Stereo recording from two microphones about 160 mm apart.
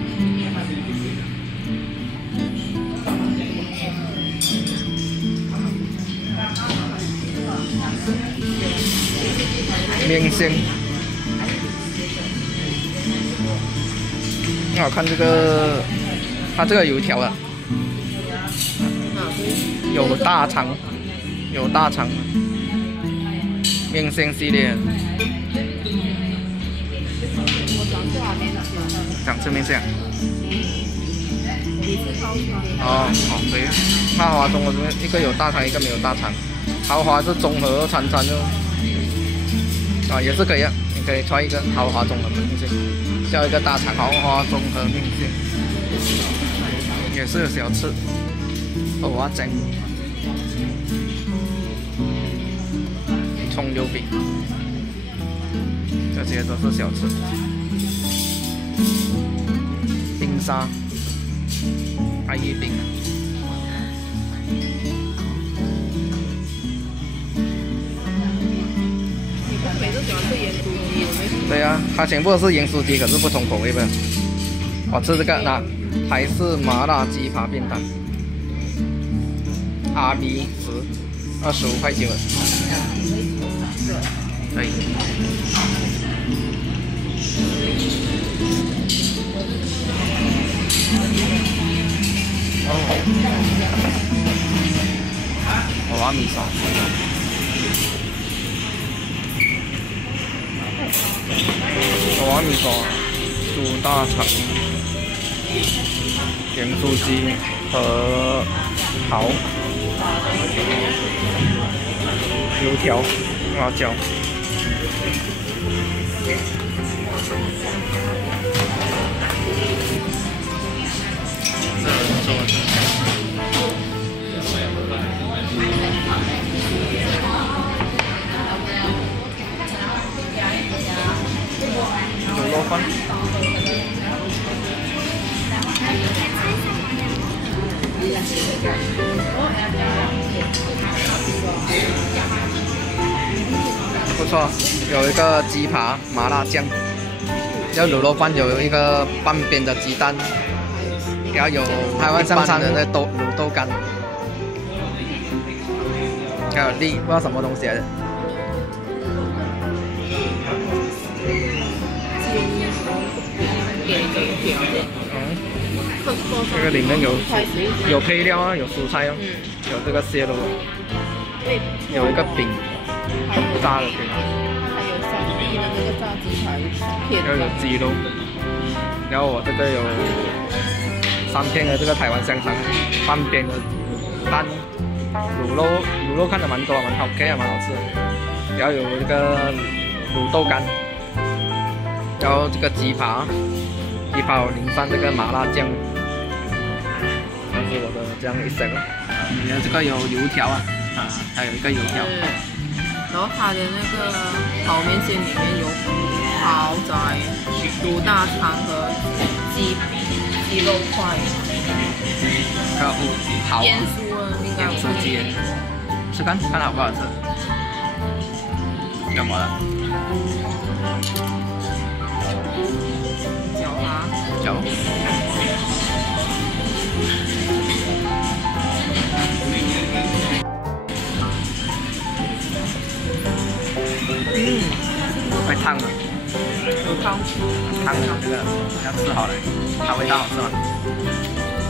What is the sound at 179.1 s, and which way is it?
Speech, centre (ahead or behind).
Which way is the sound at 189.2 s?
5° left (ahead or behind).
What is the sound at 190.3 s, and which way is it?
Speech, 10° right (ahead or behind).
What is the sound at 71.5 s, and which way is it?
Speech, 15° right (ahead or behind).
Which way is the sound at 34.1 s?
Centre (ahead or behind).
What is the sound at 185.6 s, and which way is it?
Speech, 5° left (ahead or behind).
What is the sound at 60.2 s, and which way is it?
Music, 25° right (ahead or behind).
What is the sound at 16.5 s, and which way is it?
Speech, 20° right (ahead or behind).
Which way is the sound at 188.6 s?
10° right (ahead or behind).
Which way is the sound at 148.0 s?
30° right (ahead or behind).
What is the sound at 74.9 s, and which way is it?
Speech, 5° right (ahead or behind).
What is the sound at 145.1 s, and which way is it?
Speech, 10° right (ahead or behind).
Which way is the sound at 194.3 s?
5° left (ahead or behind).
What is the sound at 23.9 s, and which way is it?
Speech, 15° right (ahead or behind).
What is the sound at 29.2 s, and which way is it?
Speech, 10° right (ahead or behind).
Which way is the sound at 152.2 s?
15° right (ahead or behind).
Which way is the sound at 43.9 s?
10° left (ahead or behind).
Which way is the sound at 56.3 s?
5° left (ahead or behind).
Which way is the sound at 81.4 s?
Centre (ahead or behind).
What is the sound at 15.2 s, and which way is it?
Speech, 20° right (ahead or behind).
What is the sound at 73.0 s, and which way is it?
Speech, centre (ahead or behind).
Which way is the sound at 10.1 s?
10° right (ahead or behind).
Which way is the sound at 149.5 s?
25° right (ahead or behind).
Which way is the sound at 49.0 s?
25° right (ahead or behind).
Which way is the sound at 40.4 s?
10° right (ahead or behind).